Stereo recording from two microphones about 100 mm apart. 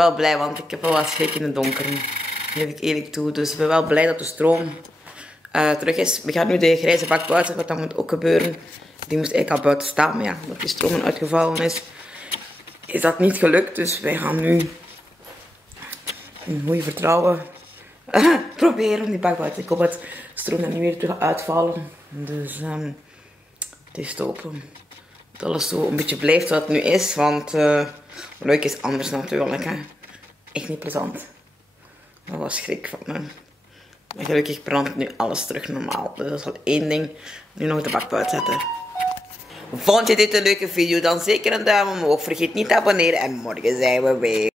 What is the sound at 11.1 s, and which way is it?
Speech, 10° right (ahead or behind).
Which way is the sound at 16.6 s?
20° right (ahead or behind).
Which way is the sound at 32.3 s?
10° right (ahead or behind).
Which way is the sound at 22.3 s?
15° right (ahead or behind).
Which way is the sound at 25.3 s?
5° right (ahead or behind).